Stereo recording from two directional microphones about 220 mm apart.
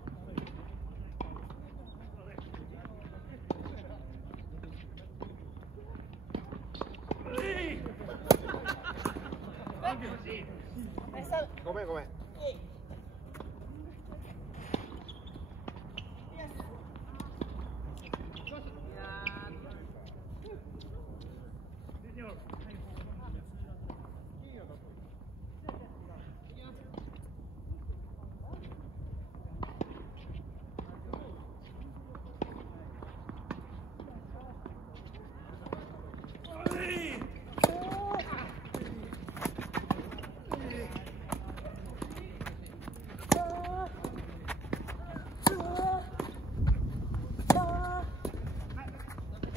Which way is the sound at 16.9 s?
30° left (ahead or behind).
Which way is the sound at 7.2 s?
Centre (ahead or behind).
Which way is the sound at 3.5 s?
30° left (ahead or behind).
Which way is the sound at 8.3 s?
15° right (ahead or behind).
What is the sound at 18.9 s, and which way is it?
Music, 10° left (ahead or behind).